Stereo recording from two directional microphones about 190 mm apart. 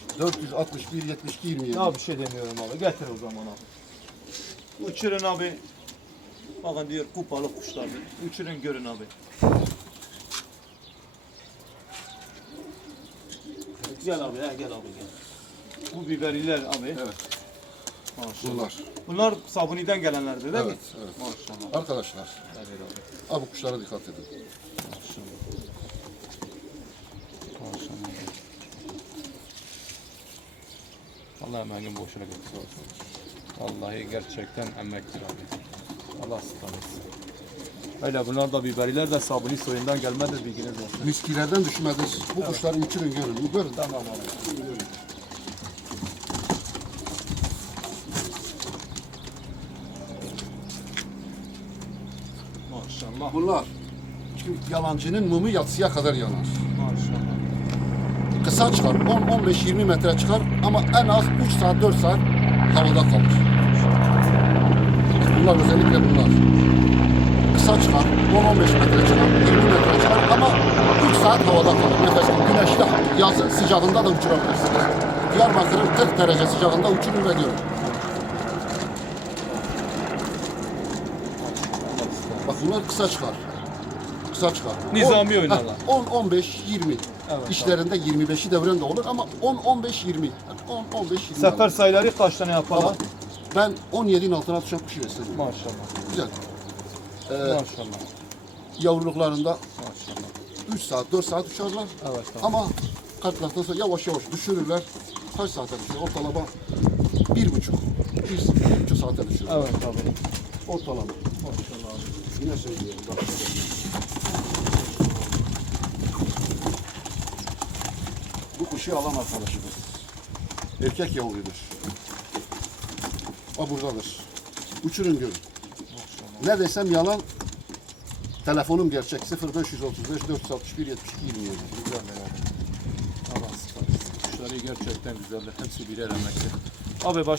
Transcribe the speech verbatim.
dört yüz altmış bir yetmiş iki yirmi yedi. Ya bir şey demiyorum abi. Getir o zaman abi. Uçurun abi. Bakın diyor kupalı kuşlar. Uçurun görün abi. Gel abi, he, gel abi gel. Bu biberiler abi. Evet. Maşallah. Bunlar. Bunlar Sabuni'den gelenlerdi değil evet, mi? Evet. Maşallah. Arkadaşlar. Evet abi. Abi kuşlara dikkat edin. Maşallah. Maşallah. Allah emeğin boşuna gitsin. Vallahi gerçekten emektir abi. Allah ısıtlamasın. Öyle bunlar da biberiler de Sabuni soyundan gelmedir, bilginiz olsun. Miskilerden düşmediz. Bu evet. Kuşları uçurun görün. Görün. Tamam abi. Görün. Maşallah. Bunlar çünkü yalancının mumu yatsıya kadar yanar. Maşallah. Kısa çıkar. on on beş yirmi metre çıkar ama en az üç saat dört saat havada kalır. Bunlar özellikle bunlar. Kısa çıkar, on on beş metre çıkar, yirmi metre çıkar ama üç saat havada kalır. Nefes güneşli yazın sıcağında da uçurabilirsiniz. Diyarbakır'ın kırk derece sıcağında uçurun ve görün. Bak bunlar kısa çıkar. Kısa çıkar. Nizami oynarlar. on on beş yirmi. Evet, işlerinde tamam. yirmi beşi devren de olur ama on on beş yirmi. on on beş yirmi. Sefer sayıları kaç tane yaparlar? Ben on yedinin altına düşen kuşu besledim. Maşallah. Güzel. Ee, Maşallah. Yavruluklarında maşallah. üç saat dört saat uçarlar. Evet, tamam. Ama kalktıktan sonra yavaş yavaş düşürürler. Kaç saate düşüyor? Ortalama bir buçuk, bir, bir buçuk saate düşürürler. Evet tabii. Ortalama. Maşallah. Yine söylüyorum. Bak. Bu kuşu alan arkadaşımız. Erkek yavrudur. O buradadır. Uçurun görün. Ne desem yalan, telefonum gerçek. sıfır beş yüz otuz beş dört yüz altmış bir yetmiş iki yirmi yedi. Güzel yani. Allah sıkıntı. Kuşları gerçekten güzeldir. Hepsi birer emekli. Abi baş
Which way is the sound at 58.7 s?
25° left (ahead or behind).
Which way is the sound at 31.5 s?
40° left (ahead or behind).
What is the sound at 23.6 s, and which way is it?
A man's voice, 5° right (ahead or behind).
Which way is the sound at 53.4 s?
Centre (ahead or behind).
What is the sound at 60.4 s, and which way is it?
Speech, 25° left (ahead or behind).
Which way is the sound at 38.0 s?
20° left (ahead or behind).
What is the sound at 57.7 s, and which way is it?
Vehicle, 25° left (ahead or behind).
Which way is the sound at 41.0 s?
10° right (ahead or behind).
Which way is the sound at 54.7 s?
Centre (ahead or behind).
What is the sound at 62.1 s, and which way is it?
Vehicle, 25° left (ahead or behind).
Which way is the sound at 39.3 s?
10° left (ahead or behind).